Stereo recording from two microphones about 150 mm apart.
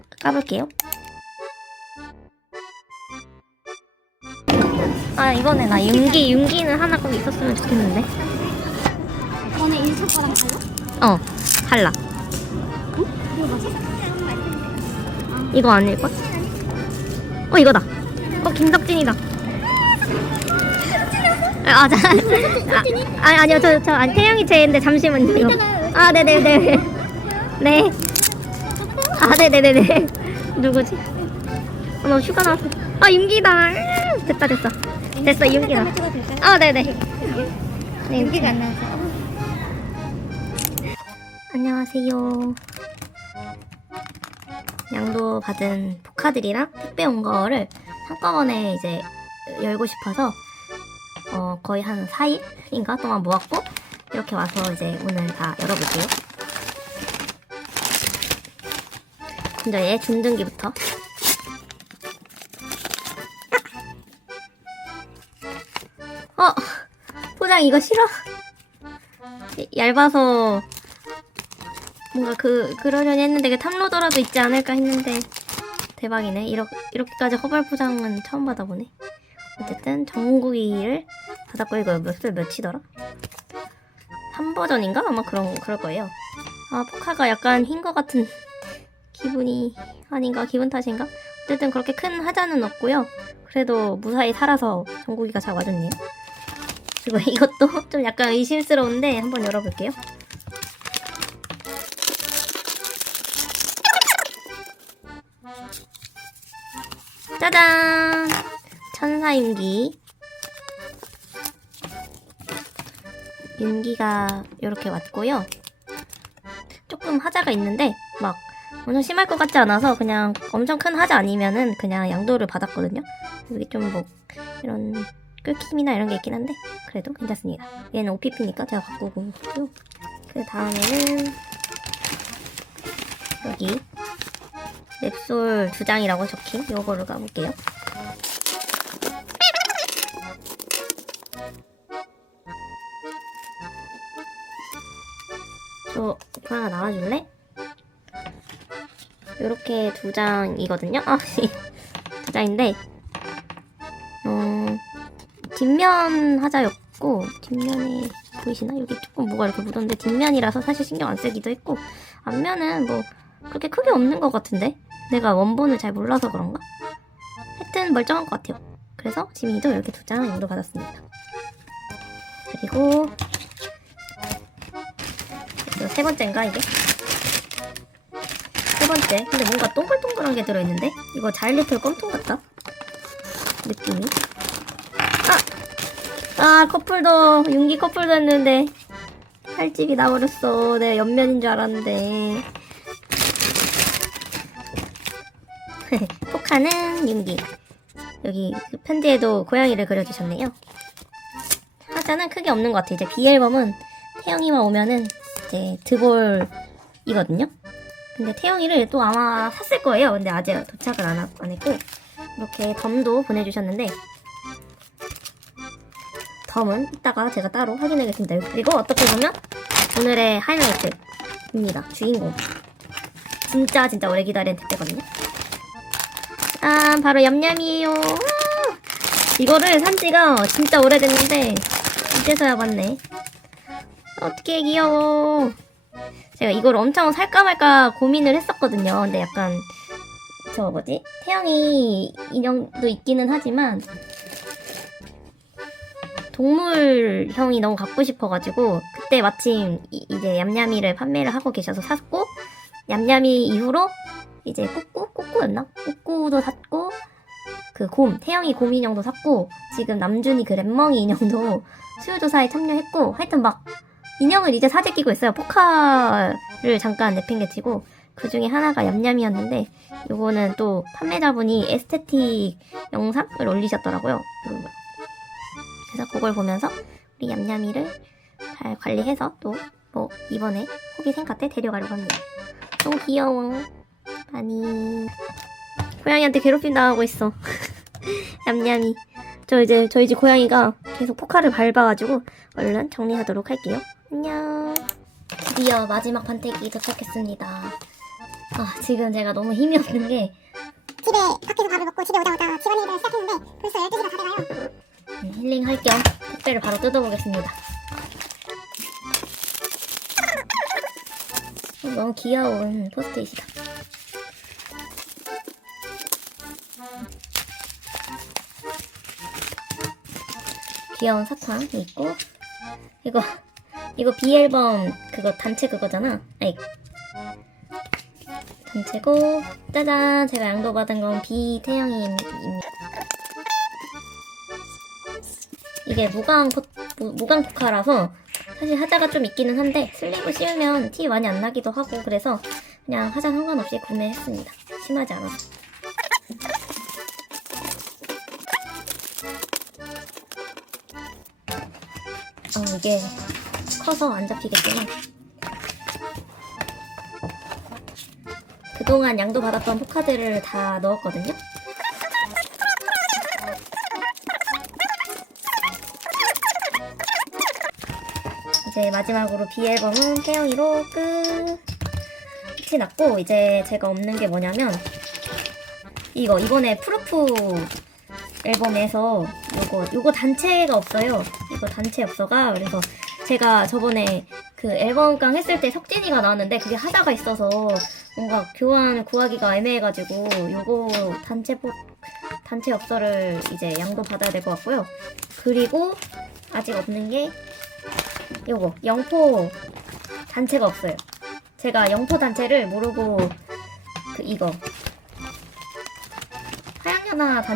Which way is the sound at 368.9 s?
55° right (ahead or behind).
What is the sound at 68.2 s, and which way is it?
Music, centre (ahead or behind).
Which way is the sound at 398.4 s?
60° right (ahead or behind).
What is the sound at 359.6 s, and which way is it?
Speech, 40° right (ahead or behind).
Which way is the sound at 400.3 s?
55° right (ahead or behind).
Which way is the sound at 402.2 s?
55° right (ahead or behind).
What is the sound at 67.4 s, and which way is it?
Speech, 15° left (ahead or behind).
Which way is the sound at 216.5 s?
20° right (ahead or behind).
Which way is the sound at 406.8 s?
65° right (ahead or behind).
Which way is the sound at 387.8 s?
Centre (ahead or behind).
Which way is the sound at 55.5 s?
20° right (ahead or behind).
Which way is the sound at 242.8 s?
30° right (ahead or behind).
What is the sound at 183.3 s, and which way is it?
Music, 20° right (ahead or behind).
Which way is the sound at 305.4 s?
40° right (ahead or behind).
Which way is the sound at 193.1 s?
75° right (ahead or behind).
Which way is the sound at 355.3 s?
20° right (ahead or behind).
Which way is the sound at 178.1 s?
Centre (ahead or behind).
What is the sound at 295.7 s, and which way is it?
Speech, 30° right (ahead or behind).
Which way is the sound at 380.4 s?
55° right (ahead or behind).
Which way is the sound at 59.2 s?
Centre (ahead or behind).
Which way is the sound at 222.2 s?
5° right (ahead or behind).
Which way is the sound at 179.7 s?
Centre (ahead or behind).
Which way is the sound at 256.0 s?
10° right (ahead or behind).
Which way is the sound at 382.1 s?
50° right (ahead or behind).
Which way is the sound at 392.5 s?
65° right (ahead or behind).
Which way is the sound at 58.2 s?
70° right (ahead or behind).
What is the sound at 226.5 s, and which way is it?
A child's voice, centre (ahead or behind).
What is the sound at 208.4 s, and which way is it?
Speech, 40° right (ahead or behind).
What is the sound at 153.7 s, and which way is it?
Music, centre (ahead or behind).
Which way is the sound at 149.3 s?
Centre (ahead or behind).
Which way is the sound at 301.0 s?
25° right (ahead or behind).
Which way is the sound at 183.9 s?
20° right (ahead or behind).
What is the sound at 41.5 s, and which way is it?
Speech, centre (ahead or behind).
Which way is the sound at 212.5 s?
15° right (ahead or behind).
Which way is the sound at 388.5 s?
70° right (ahead or behind).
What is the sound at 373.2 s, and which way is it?
Speech, 60° right (ahead or behind).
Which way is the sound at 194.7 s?
50° right (ahead or behind).